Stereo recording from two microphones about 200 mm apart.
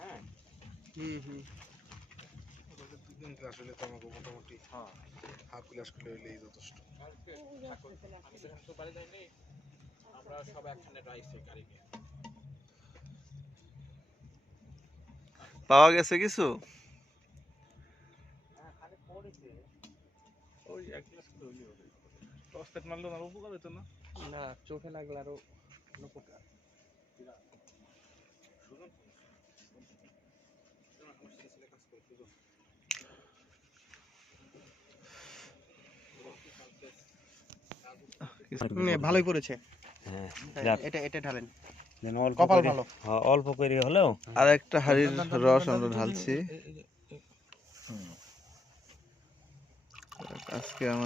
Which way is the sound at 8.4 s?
30° left (ahead or behind).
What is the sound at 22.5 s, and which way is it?
Speech, centre (ahead or behind).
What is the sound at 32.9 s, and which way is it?
Chewing, centre (ahead or behind).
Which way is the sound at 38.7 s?
10° left (ahead or behind).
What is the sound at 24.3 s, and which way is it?
Speech, 25° right (ahead or behind).